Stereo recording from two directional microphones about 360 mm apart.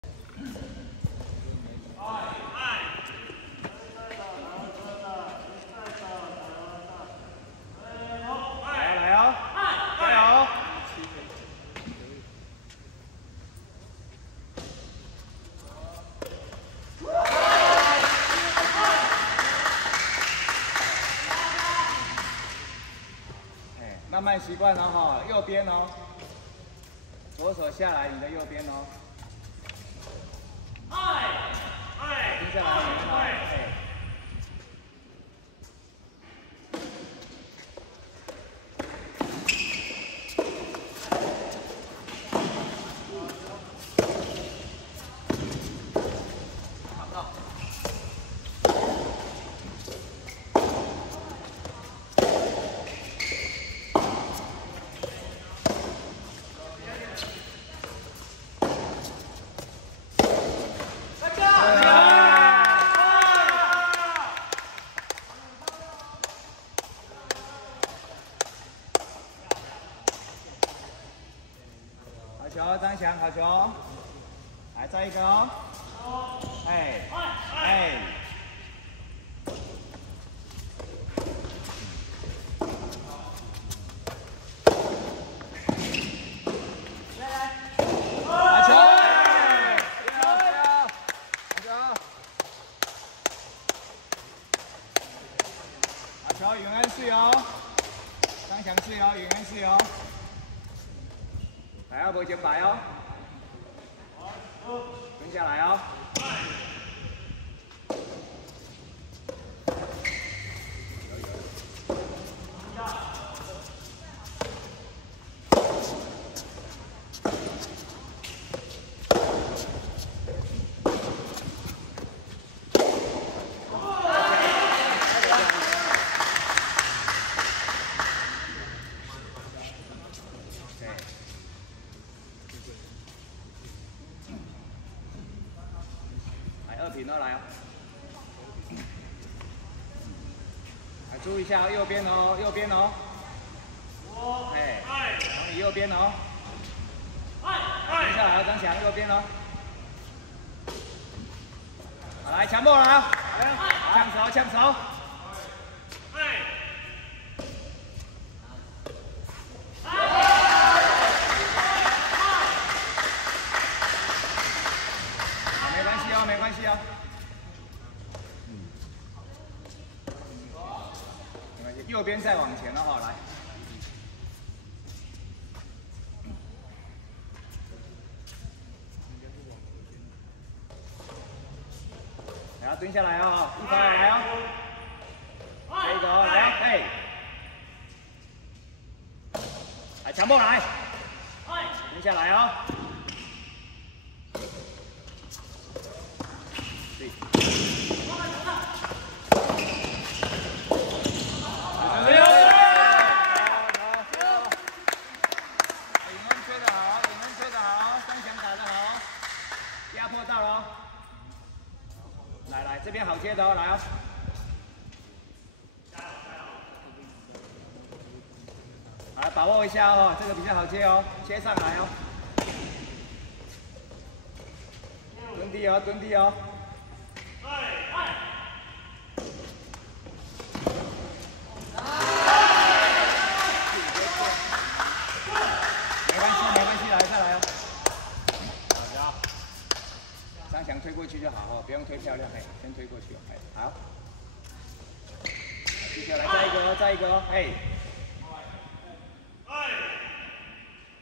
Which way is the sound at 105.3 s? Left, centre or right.
Left.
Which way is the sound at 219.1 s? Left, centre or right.
Left.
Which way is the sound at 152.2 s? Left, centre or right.
Left.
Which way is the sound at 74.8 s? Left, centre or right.
Left.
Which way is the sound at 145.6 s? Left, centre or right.
Left.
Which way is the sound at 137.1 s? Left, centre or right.
Left.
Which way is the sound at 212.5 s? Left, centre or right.
Left.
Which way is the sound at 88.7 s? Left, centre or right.
Left.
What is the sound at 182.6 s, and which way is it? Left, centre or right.
A man's voice, left.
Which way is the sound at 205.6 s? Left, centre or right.
Left.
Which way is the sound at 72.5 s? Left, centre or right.
Left.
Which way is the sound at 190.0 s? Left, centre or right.
Left.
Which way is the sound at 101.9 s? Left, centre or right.
Left.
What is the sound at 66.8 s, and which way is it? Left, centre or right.
Chop, left.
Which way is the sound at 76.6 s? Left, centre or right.
Left.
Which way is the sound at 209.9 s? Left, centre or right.
Left.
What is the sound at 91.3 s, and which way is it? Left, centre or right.
Chop, left.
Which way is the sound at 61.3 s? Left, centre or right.
Left.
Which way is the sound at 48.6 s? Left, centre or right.
Centre.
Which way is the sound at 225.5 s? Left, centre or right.
Left.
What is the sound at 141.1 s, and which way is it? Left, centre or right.
Speech, left.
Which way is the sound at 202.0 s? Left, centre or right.
Left.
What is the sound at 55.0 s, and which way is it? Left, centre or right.
Basketball bounce, centre.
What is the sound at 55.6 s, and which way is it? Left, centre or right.
Basketball bounce, left.